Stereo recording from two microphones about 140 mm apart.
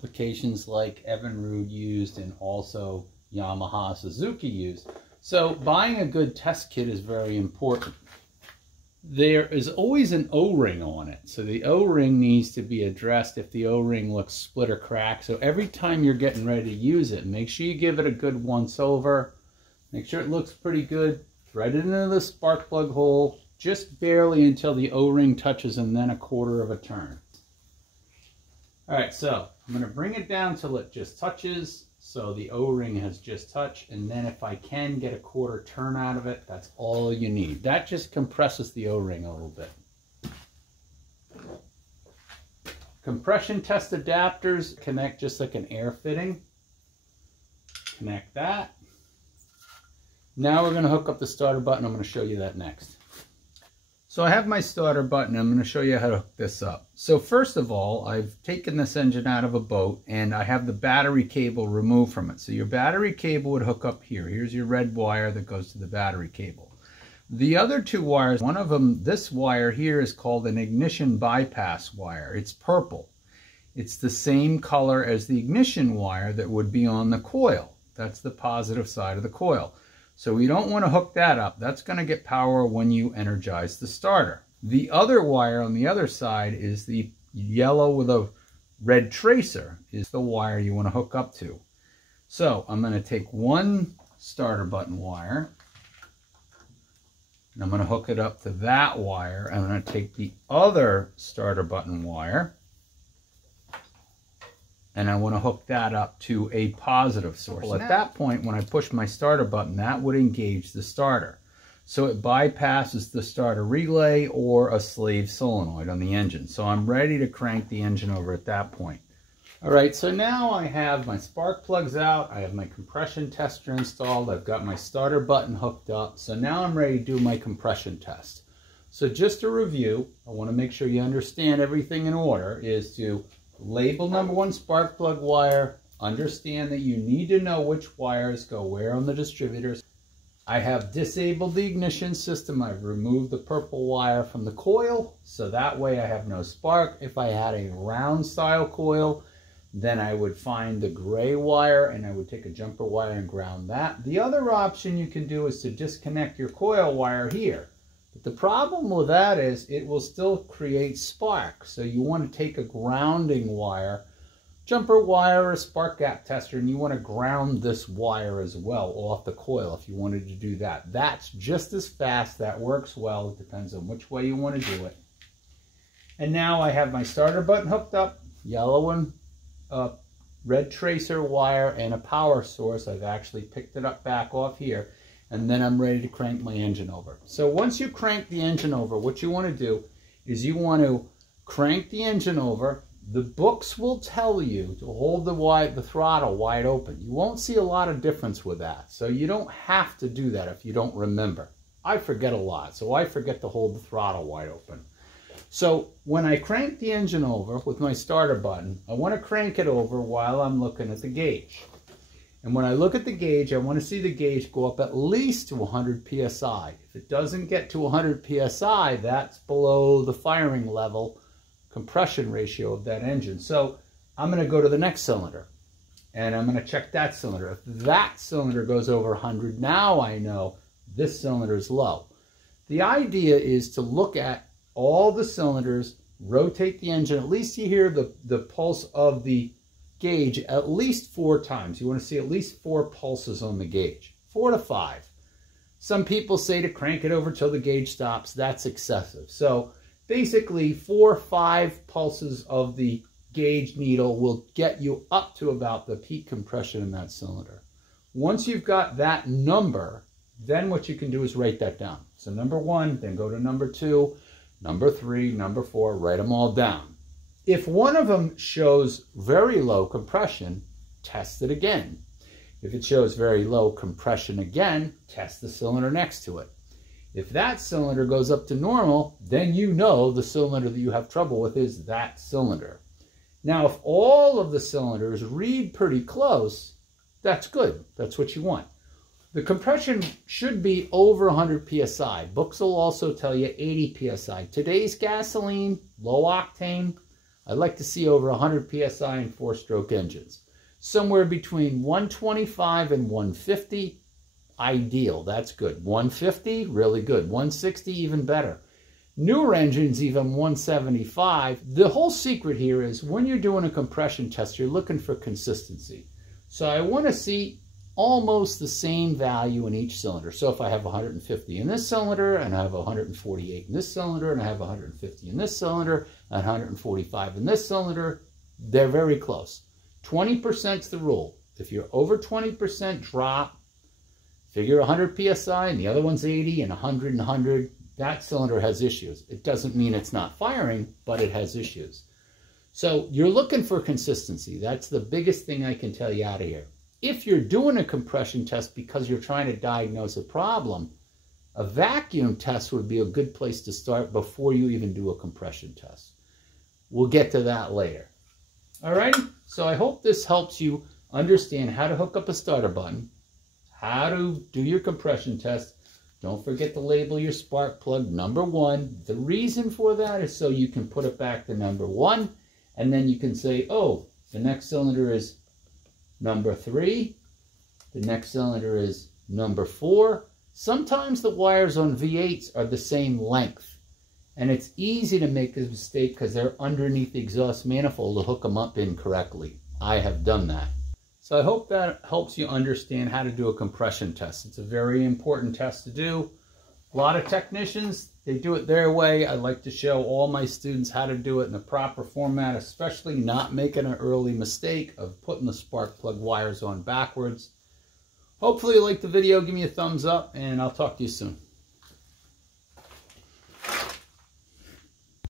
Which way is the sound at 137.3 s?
30° right (ahead or behind).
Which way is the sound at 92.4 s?
10° left (ahead or behind).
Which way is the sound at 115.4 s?
10° left (ahead or behind).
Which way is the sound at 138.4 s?
30° right (ahead or behind).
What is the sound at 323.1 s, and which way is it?
Speech, 30° right (ahead or behind).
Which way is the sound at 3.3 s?
40° right (ahead or behind).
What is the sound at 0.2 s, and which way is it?
Speech, 40° right (ahead or behind).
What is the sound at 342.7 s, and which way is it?
Speech, 25° right (ahead or behind).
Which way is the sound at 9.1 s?
70° right (ahead or behind).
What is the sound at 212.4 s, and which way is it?
Speech, 20° right (ahead or behind).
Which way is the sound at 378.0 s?
25° right (ahead or behind).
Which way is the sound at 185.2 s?
30° right (ahead or behind).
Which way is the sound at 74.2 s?
10° left (ahead or behind).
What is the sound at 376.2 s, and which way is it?
Speech, 30° right (ahead or behind).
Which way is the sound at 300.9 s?
25° right (ahead or behind).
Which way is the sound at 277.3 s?
20° right (ahead or behind).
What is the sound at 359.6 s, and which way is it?
Speech, 20° right (ahead or behind).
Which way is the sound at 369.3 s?
30° right (ahead or behind).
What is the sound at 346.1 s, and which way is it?
Speech, 25° right (ahead or behind).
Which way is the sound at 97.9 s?
5° left (ahead or behind).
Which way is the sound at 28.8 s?
40° right (ahead or behind).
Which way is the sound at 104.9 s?
5° left (ahead or behind).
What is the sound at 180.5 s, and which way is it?
Speech, 20° right (ahead or behind).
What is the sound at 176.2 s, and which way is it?
Speech, 20° right (ahead or behind).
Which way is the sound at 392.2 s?
20° right (ahead or behind).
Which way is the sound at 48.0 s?
30° right (ahead or behind).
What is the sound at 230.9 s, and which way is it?
Speech, 20° right (ahead or behind).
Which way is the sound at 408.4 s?
25° right (ahead or behind).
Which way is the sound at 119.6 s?
30° right (ahead or behind).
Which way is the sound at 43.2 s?
20° right (ahead or behind).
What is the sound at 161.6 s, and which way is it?
Speech, 20° right (ahead or behind).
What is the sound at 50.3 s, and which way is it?
Speech, 25° right (ahead or behind).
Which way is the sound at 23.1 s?
30° right (ahead or behind).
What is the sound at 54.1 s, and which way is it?
Speech, 20° left (ahead or behind).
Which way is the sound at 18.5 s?
20° right (ahead or behind).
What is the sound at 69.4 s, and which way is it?
Speech, 10° left (ahead or behind).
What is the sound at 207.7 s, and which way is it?
Speech, 25° right (ahead or behind).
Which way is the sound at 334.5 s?
25° right (ahead or behind).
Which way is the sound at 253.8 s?
20° right (ahead or behind).